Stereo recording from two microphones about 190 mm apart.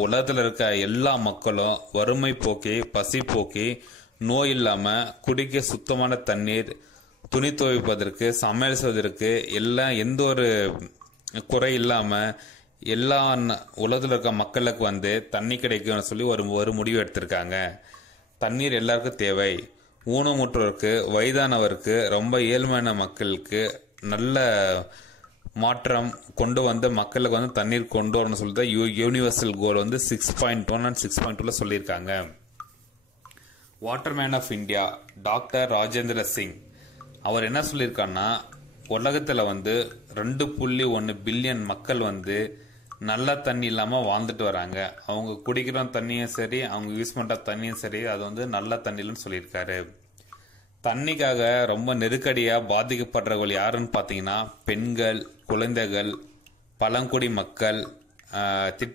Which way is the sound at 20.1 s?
70° left (ahead or behind).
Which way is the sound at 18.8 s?
70° left (ahead or behind).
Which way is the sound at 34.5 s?
55° left (ahead or behind).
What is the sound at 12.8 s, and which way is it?
Speech, 70° left (ahead or behind).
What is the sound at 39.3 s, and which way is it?
Speech, 65° left (ahead or behind).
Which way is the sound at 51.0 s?
65° left (ahead or behind).